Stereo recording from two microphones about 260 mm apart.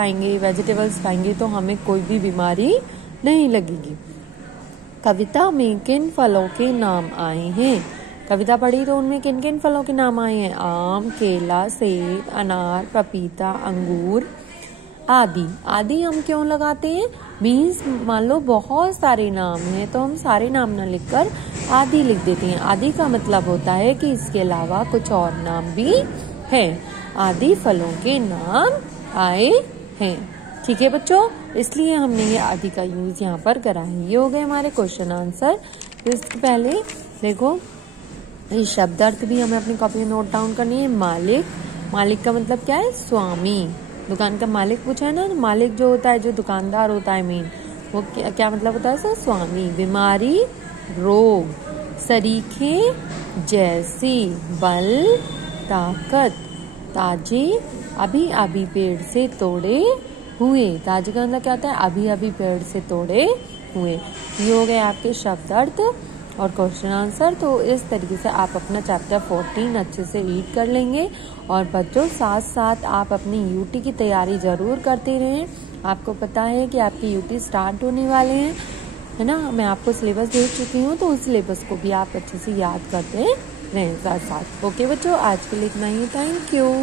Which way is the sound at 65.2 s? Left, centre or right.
Right.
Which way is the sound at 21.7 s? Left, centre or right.
Right.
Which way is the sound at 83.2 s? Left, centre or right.
Right.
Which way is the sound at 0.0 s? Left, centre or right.
Right.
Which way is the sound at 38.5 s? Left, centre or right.
Right.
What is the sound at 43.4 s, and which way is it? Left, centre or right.
A woman's voice, right.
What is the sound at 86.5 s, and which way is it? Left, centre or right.
A woman's voice, right.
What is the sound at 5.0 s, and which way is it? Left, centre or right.
A woman's voice, right.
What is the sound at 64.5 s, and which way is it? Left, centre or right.
A woman's voice, centre.